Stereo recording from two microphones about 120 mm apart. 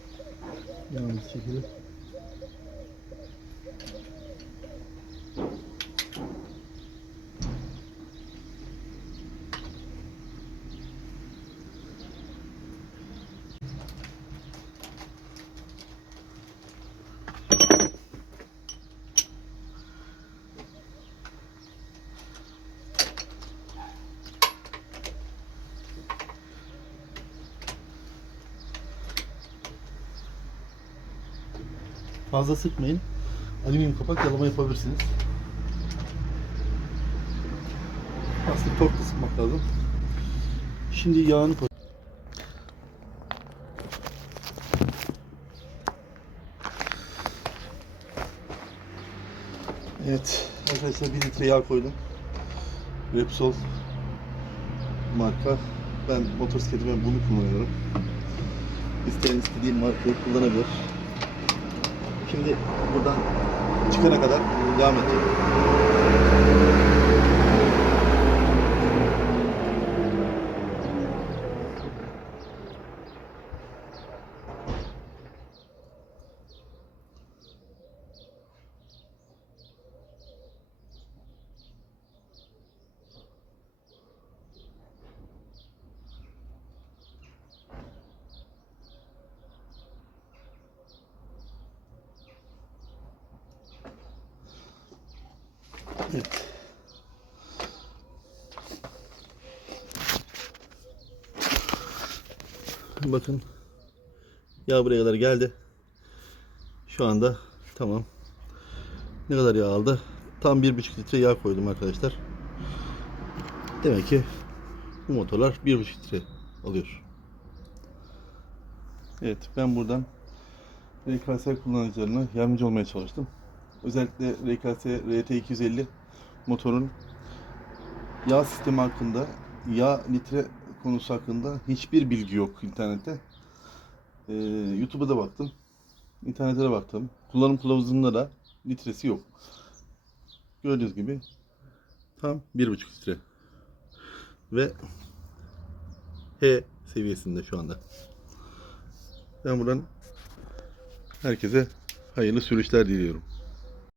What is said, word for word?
Yalnız şekilde. Fazla sıkmayın. Alüminyum kapak yalama yapabilirsiniz. Aslında torkla sıkmak lazım. Şimdi yağını koy. Evet arkadaşlar, bir litre yağ koydum. Repsol marka. Ben motosikletime bunu kullanıyorum. İsteyen istediği markayı kullanabilir. Şimdi buradan çıkana kadar devam edeceğim. Evet. Bakın yağ buraya kadar geldi. Şu anda tamam. Ne kadar yağ aldı? Tam bir buçuk litre yağ koydum arkadaşlar. Demek ki bu motorlar bir buçuk litre alıyor. Evet, ben buradan R K S kullanıcılarına yardımcı olmaya çalıştım. Özellikle R K S R T iki yüz elli motorun yağ sistemi hakkında, yağ litre konusu hakkında hiçbir bilgi yok internette. Ee, YouTube'a da baktım, internete de baktım. Kullanım kılavuzunda da litresi yok. Gördüğünüz gibi tam bir buçuk litre ve H seviyesinde şu anda. Ben buradan herkese hayırlı sürüşler diliyorum.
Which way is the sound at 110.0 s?
55° left (ahead or behind).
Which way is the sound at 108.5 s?
60° left (ahead or behind).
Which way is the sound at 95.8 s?
20° right (ahead or behind).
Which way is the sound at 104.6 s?
55° left (ahead or behind).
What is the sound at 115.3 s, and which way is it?
Speech, 90° left.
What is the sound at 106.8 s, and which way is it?
Speech, 55° left (ahead or behind).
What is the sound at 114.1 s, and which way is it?
Speech, 90° left.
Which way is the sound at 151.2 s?
10° left (ahead or behind).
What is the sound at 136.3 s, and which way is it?
Speech, 5° left (ahead or behind).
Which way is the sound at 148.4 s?
65° left (ahead or behind).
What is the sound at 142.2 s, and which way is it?
Speech, 45° left (ahead or behind).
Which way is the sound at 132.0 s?
5° left (ahead or behind).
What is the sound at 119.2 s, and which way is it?
Speech, 5° right (ahead or behind).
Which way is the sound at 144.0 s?
55° left (ahead or behind).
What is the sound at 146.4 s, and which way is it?
Speech, 45° left (ahead or behind).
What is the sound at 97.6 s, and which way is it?
Sliding door, 35° left (ahead or behind).